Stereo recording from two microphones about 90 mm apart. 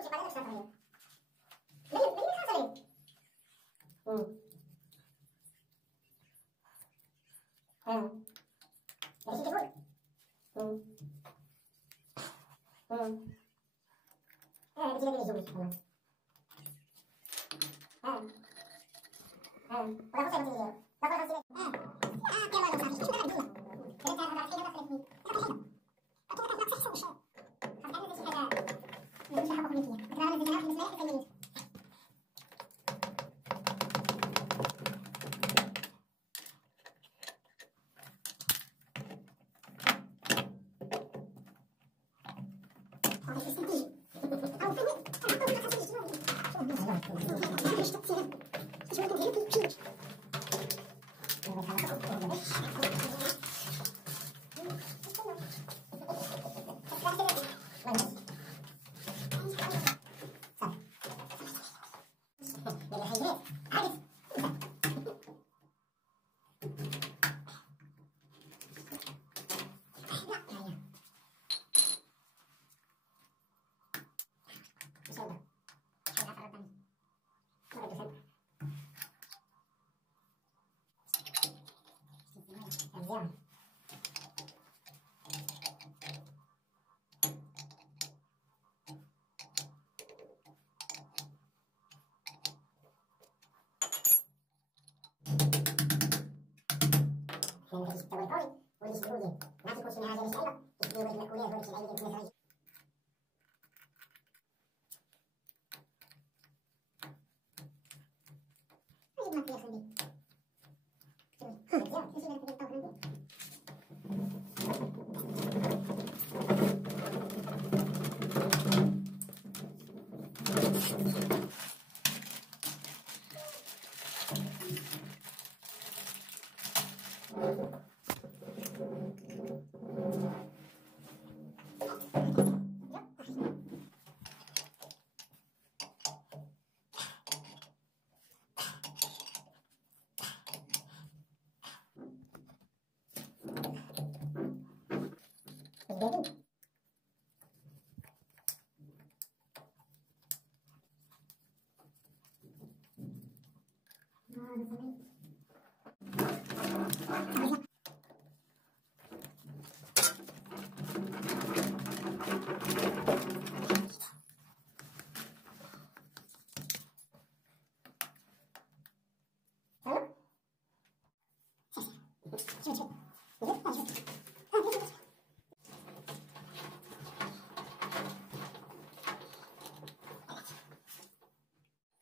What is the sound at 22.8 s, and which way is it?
Gargling, 70° right (ahead or behind).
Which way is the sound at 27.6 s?
5° right (ahead or behind).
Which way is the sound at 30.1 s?
15° right (ahead or behind).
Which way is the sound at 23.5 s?
15° right (ahead or behind).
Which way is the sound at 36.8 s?
Centre (ahead or behind).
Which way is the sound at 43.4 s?
55° right (ahead or behind).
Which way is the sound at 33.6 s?
10° right (ahead or behind).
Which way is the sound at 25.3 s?
70° right (ahead or behind).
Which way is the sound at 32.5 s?
5° right (ahead or behind).